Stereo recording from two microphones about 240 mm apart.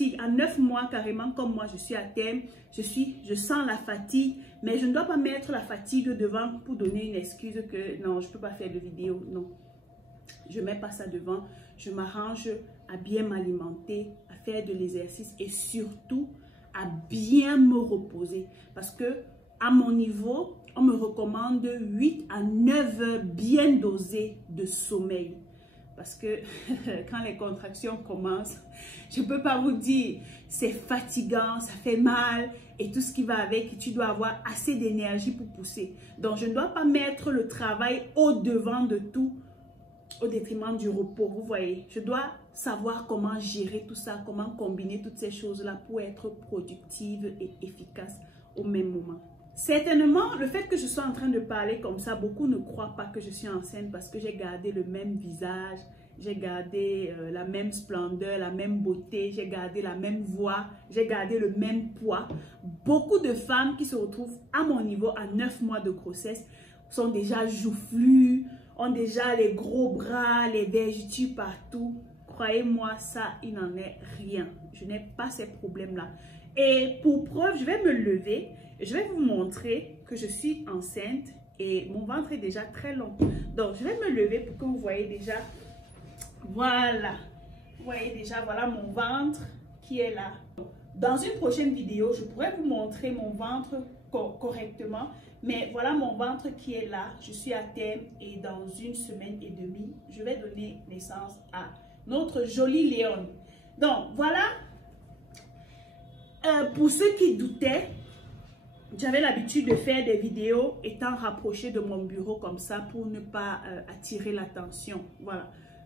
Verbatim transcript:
À neuf mois carrément, comme moi je suis à terme, je suis, je sens la fatigue, mais je ne dois pas mettre la fatigue devant pour donner une excuse que non, je ne peux pas faire de vidéo. Non, je ne mets pas ça devant. Je m'arrange à bien m'alimenter, à faire de l'exercice et surtout à bien me reposer. Parce que à mon niveau, on me recommande huit à neuf heures bien dosées de sommeil. Parce que quand les contractions commencent, je ne peux pas vous dire, c'est fatigant, ça fait mal et tout ce qui va avec, tu dois avoir assez d'énergie pour pousser. Donc, je ne dois pas mettre le travail au-devant de tout, au détriment du repos, vous voyez. Je dois savoir comment gérer tout ça, comment combiner toutes ces choses-là pour être productive et efficace au même moment. Certainement, le fait que je sois en train de parler comme ça, beaucoup ne croient pas que je suis enceinte parce que j'ai gardé le même visage, j'ai gardé euh, la même splendeur, la même beauté, j'ai gardé la même voix, j'ai gardé le même poids. Beaucoup de femmes qui se retrouvent à mon niveau à neuf mois de grossesse sont déjà joufflues, ont déjà les gros bras, les vergetures partout. Croyez-moi, ça, il n'en est rien. Je n'ai pas ces problèmes-là. Et pour preuve, je vais me lever. Je vais vous montrer que je suis enceinte et mon ventre est déjà très long. Donc, je vais me lever pour que vous voyez déjà. Voilà. Vous voyez déjà, voilà mon ventre qui est là. Dans une prochaine vidéo, je pourrais vous montrer mon ventre co- correctement. Mais voilà mon ventre qui est là. Je suis à terme et dans une semaine et demie, je vais donner naissance à notre jolie Léon. Donc, voilà. Euh, pour ceux qui doutaient, j'avais l'habitude de faire des vidéos étant rapprochée de mon bureau comme ça pour ne pas euh, attirer l'attention. Voilà.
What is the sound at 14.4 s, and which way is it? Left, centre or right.
A woman's voice, centre.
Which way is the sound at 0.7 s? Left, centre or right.
Centre.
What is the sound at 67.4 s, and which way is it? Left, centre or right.
A woman's voice, right.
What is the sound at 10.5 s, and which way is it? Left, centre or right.
A woman's voice, centre.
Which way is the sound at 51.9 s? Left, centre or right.
Centre.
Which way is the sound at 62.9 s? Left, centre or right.
Right.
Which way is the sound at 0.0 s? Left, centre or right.
Centre.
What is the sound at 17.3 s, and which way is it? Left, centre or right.
A woman's voice, centre.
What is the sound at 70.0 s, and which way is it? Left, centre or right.
A woman's voice, centre.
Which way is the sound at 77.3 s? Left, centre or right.
Centre.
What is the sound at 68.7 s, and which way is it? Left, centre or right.
Speech, centre.